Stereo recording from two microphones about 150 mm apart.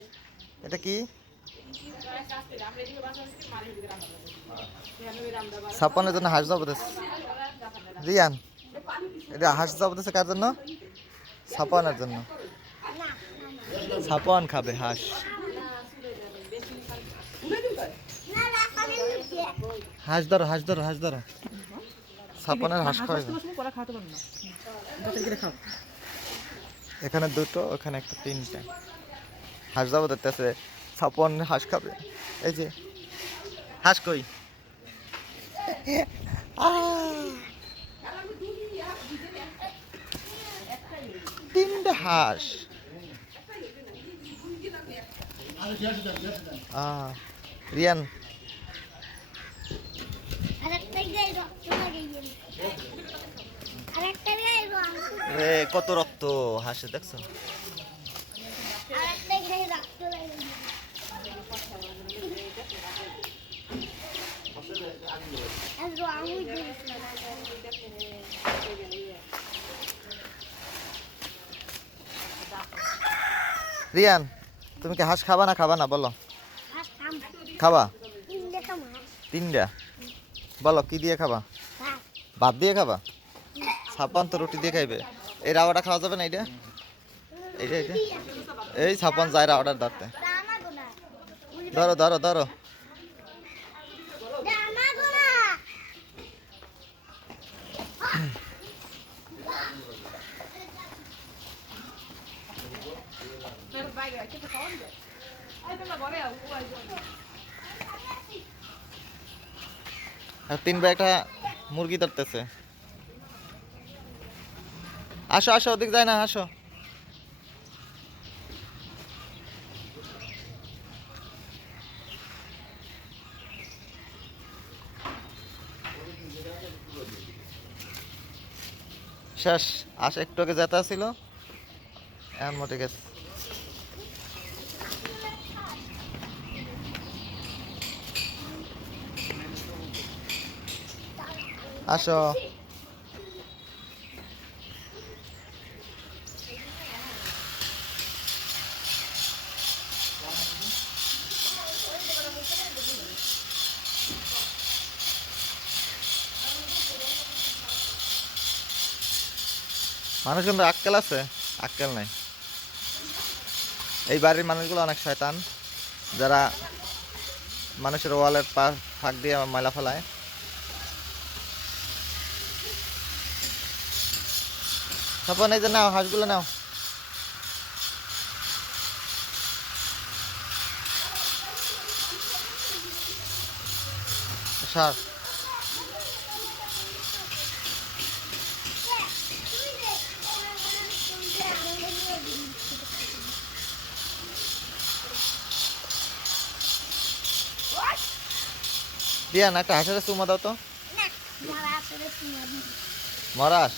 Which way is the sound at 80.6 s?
25° right (ahead or behind).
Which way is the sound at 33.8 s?
25° right (ahead or behind).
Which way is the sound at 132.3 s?
Centre (ahead or behind).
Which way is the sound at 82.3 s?
35° right (ahead or behind).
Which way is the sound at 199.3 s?
5° right (ahead or behind).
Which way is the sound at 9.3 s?
15° right (ahead or behind).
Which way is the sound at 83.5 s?
15° right (ahead or behind).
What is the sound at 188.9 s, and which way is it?
Children playing, 30° left (ahead or behind).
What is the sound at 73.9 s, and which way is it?
Speech, 15° right (ahead or behind).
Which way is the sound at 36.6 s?
40° right (ahead or behind).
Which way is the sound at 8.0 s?
20° right (ahead or behind).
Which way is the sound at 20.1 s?
40° right (ahead or behind).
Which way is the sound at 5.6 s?
20° right (ahead or behind).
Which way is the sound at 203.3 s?
5° left (ahead or behind).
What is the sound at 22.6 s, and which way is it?
Speech, 15° right (ahead or behind).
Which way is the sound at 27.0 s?
15° right (ahead or behind).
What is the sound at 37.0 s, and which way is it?
Babbling, 20° right (ahead or behind).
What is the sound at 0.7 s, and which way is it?
Speech, 15° right (ahead or behind).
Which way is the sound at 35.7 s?
75° right (ahead or behind).